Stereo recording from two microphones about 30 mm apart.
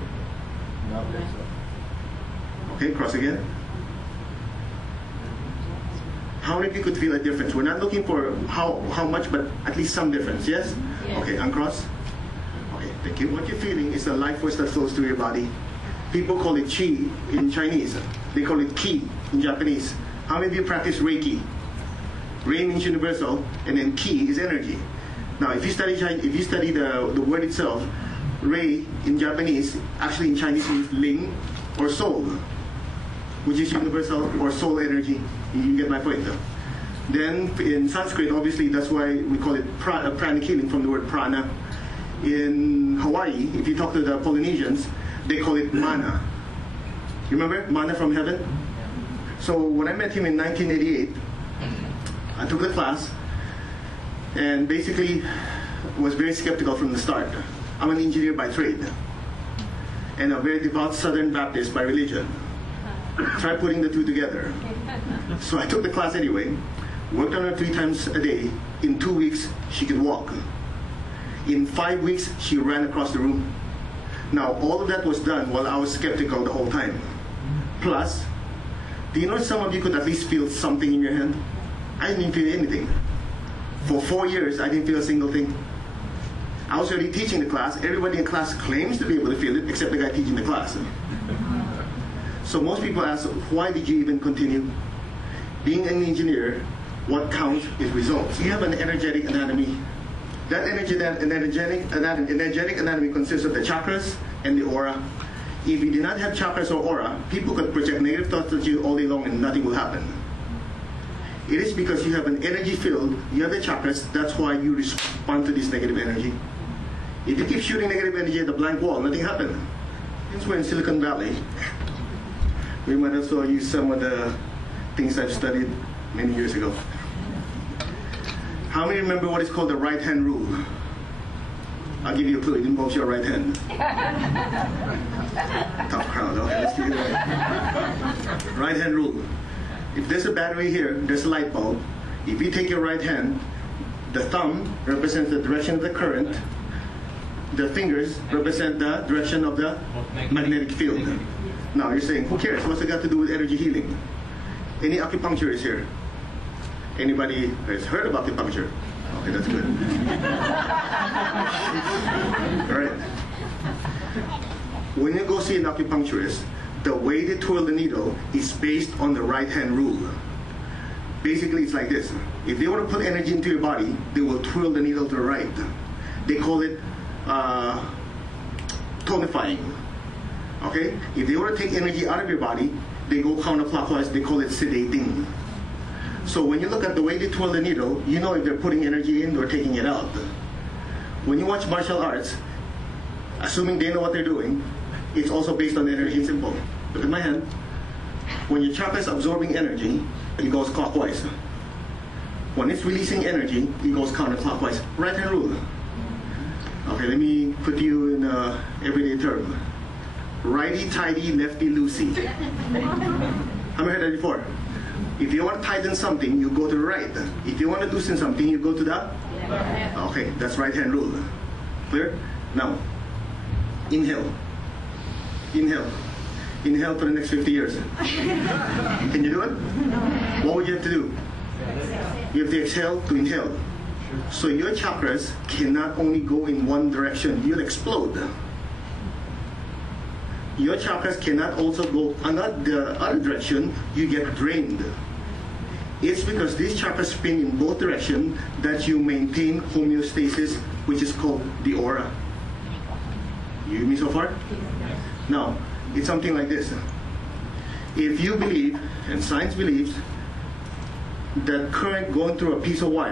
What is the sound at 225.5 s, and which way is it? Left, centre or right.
A man's voice, right.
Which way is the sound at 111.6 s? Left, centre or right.
Centre.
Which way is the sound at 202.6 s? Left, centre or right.
Centre.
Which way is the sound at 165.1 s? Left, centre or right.
Centre.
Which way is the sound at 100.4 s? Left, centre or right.
Centre.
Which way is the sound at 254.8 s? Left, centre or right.
Centre.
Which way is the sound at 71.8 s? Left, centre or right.
Centre.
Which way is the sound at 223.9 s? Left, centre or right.
Centre.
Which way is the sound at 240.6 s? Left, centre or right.
Centre.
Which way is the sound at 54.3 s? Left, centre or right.
Centre.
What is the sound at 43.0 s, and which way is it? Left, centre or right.
A man's voice, centre.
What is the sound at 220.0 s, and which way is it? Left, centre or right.
A man's voice, centre.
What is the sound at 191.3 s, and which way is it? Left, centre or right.
Speech, right.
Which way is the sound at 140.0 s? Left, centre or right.
Centre.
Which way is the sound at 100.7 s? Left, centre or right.
Centre.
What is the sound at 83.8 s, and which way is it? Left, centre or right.
A man's voice, centre.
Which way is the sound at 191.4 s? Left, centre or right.
Centre.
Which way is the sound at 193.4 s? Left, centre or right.
Centre.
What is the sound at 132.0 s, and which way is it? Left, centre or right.
Speech, centre.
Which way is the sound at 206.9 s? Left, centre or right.
Centre.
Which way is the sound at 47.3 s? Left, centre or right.
Centre.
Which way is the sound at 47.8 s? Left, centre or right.
Centre.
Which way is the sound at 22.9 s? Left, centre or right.
Centre.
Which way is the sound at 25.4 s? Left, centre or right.
Centre.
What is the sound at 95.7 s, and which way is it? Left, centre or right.
A man's voice, centre.